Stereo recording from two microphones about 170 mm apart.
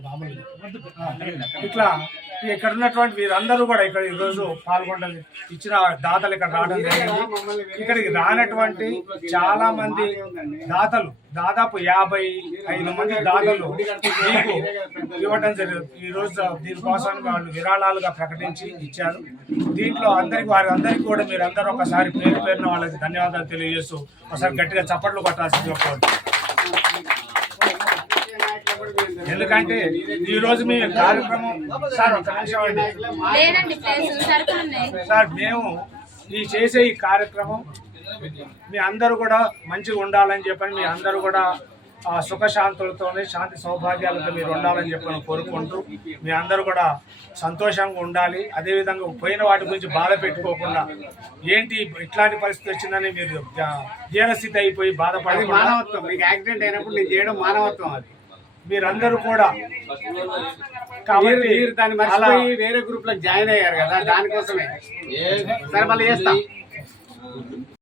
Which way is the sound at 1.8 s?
Centre (ahead or behind).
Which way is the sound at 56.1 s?
20° right (ahead or behind).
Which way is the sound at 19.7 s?
10° right (ahead or behind).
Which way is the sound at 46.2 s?
5° right (ahead or behind).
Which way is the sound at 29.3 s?
Centre (ahead or behind).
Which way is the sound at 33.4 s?
75° right (ahead or behind).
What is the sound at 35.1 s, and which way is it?
A man's voice, centre (ahead or behind).